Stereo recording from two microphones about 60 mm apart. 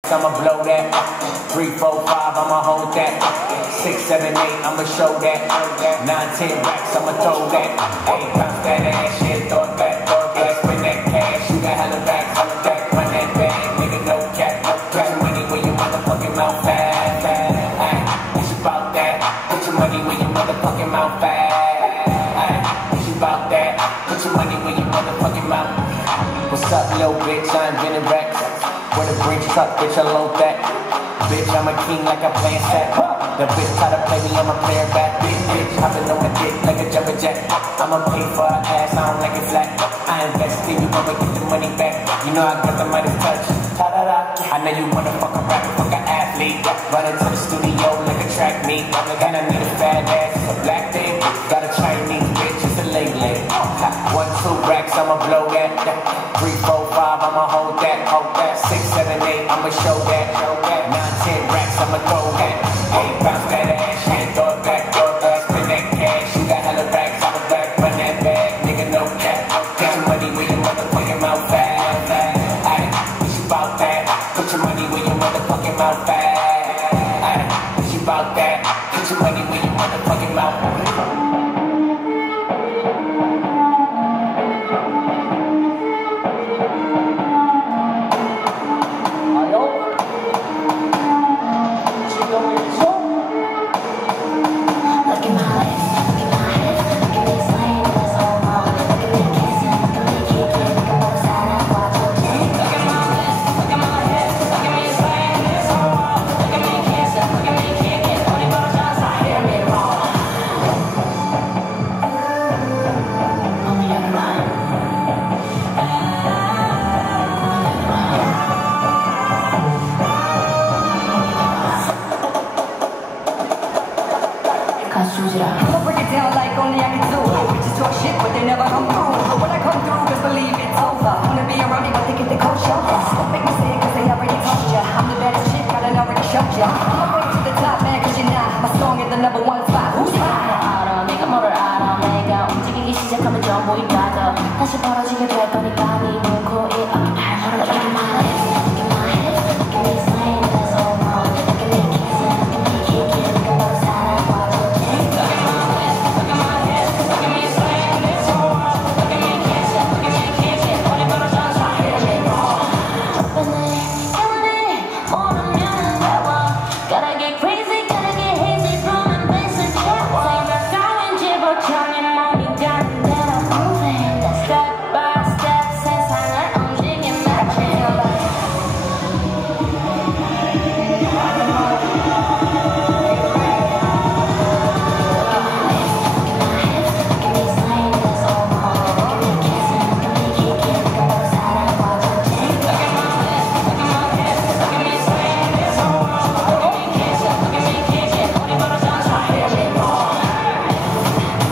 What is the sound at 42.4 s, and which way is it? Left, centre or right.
Music, right.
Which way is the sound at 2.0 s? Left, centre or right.
Centre.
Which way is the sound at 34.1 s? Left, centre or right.
Right.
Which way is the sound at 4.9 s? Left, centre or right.
Centre.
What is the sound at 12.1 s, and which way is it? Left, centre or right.
Music, right.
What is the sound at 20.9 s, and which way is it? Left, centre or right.
Music, right.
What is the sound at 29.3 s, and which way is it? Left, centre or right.
Music, centre.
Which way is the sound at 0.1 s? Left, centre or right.
Centre.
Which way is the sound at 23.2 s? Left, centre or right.
Right.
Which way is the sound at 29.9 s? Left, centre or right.
Right.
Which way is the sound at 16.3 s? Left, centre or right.
Right.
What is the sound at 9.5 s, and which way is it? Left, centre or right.
Music, right.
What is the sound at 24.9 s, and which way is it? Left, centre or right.
Music, right.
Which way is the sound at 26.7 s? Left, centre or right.
Right.